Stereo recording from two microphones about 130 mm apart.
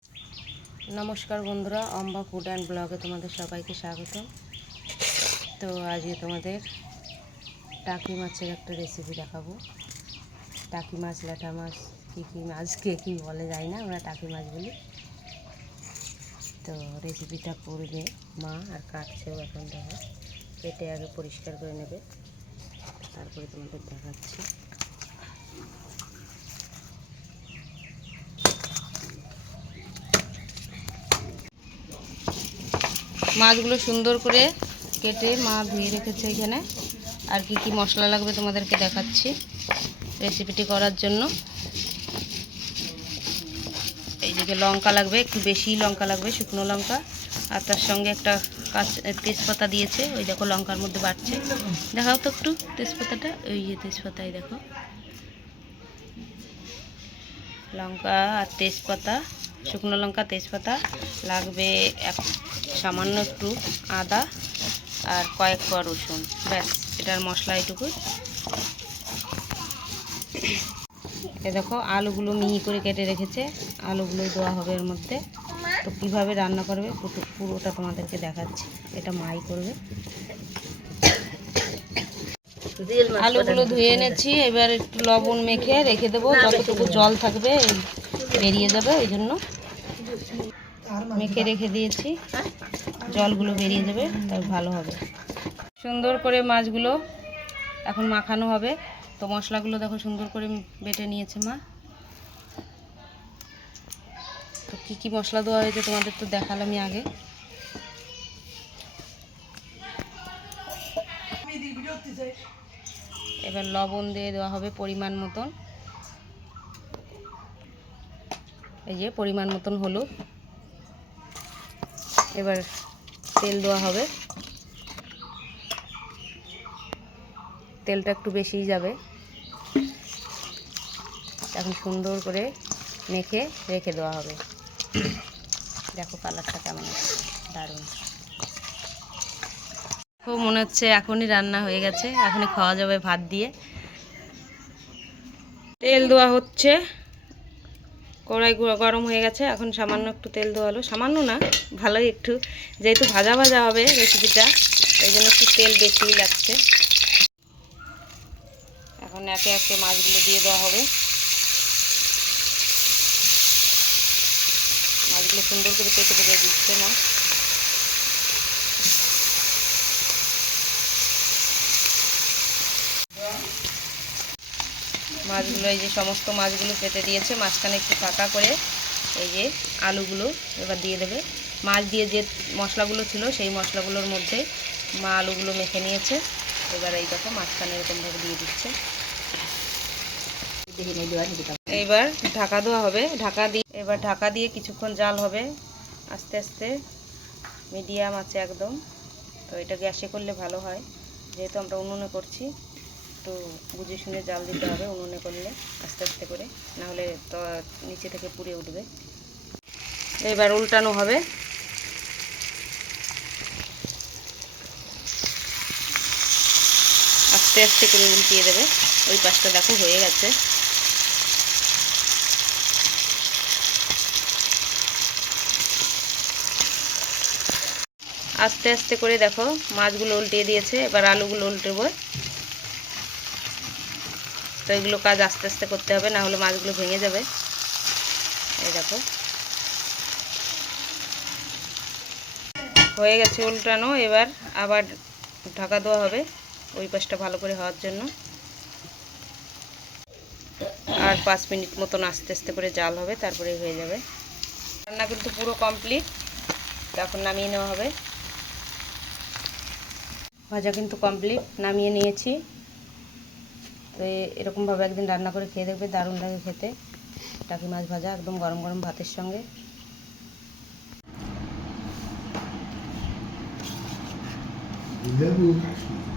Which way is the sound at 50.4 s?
15° left (ahead or behind).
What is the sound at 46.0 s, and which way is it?
Speech, 5° right (ahead or behind).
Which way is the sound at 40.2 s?
30° right (ahead or behind).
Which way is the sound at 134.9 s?
5° right (ahead or behind).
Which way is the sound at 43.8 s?
10° right (ahead or behind).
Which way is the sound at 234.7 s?
10° right (ahead or behind).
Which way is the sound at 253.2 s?
10° right (ahead or behind).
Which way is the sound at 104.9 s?
20° right (ahead or behind).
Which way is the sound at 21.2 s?
30° right (ahead or behind).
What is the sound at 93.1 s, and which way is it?
Speech, centre (ahead or behind).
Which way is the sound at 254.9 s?
5° right (ahead or behind).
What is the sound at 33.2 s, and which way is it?
Speech, 20° right (ahead or behind).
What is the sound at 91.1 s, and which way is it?
Speech, centre (ahead or behind).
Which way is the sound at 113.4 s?
10° right (ahead or behind).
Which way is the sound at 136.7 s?
5° right (ahead or behind).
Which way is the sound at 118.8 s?
20° right (ahead or behind).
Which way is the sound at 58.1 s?
10° right (ahead or behind).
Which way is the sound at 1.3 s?
5° left (ahead or behind).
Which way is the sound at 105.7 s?
Centre (ahead or behind).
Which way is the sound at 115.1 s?
10° right (ahead or behind).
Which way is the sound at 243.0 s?
10° right (ahead or behind).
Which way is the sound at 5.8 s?
Centre (ahead or behind).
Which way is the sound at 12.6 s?
25° right (ahead or behind).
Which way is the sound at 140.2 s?
5° right (ahead or behind).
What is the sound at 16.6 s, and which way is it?
Speech, 15° right (ahead or behind).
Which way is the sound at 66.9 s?
Centre (ahead or behind).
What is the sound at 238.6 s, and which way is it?
Speech, 20° right (ahead or behind).